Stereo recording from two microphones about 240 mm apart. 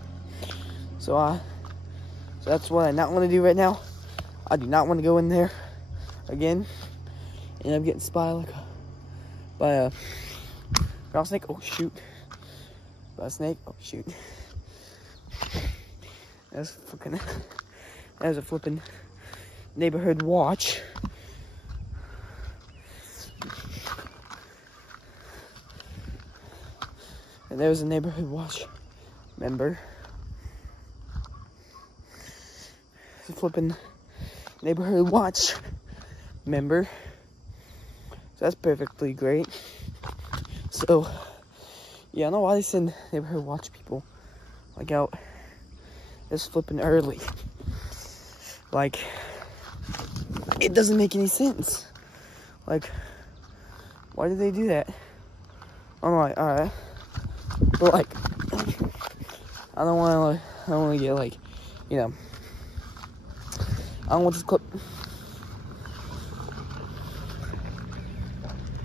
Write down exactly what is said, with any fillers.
So, uh, so that's what I not want to do right now. I do not want to go in there again. And I'm getting spotted like a, by a rattlesnake. Oh, shoot. By a snake. Oh, shoot. That's fucking, there's a flipping neighborhood watch. And there's a neighborhood watch member. It's a flipping neighborhood watch member. So that's perfectly great. So, yeah, I don't know why they send neighborhood watch people like out this flipping early. Like, it doesn't make any sense. Like, why did they do that? I'm like, alright. But like, I don't want to, like, I don't want to get like, you know, I don't want this clip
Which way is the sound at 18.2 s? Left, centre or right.
Centre.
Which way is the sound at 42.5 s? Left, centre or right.
Centre.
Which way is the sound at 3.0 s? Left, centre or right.
Centre.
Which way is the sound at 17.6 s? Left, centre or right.
Centre.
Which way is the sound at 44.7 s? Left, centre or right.
Centre.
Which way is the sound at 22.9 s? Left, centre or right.
Centre.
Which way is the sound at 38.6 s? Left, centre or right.
Centre.